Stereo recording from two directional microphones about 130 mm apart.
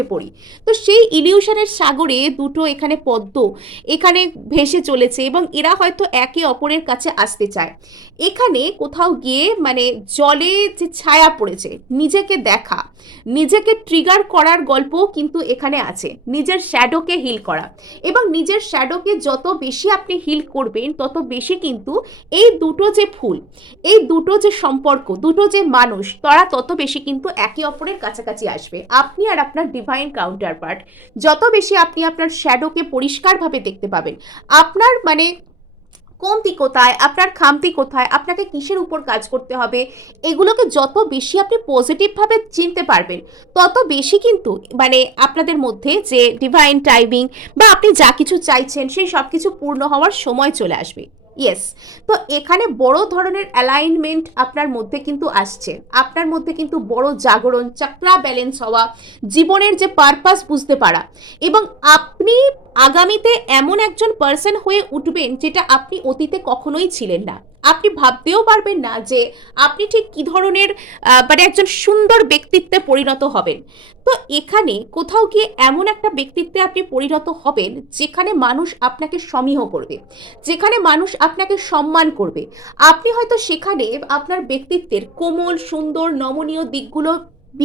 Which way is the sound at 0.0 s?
25° right (ahead or behind).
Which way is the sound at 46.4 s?
90° right.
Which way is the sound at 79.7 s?
35° right (ahead or behind).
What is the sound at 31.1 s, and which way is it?
Speech, 25° right (ahead or behind).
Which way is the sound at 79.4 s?
20° right (ahead or behind).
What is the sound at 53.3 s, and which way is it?
A woman's voice, 15° right (ahead or behind).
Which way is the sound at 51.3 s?
30° right (ahead or behind).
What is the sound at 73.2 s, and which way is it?
A woman's voice, 40° right (ahead or behind).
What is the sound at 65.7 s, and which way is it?
A woman's voice, 40° right (ahead or behind).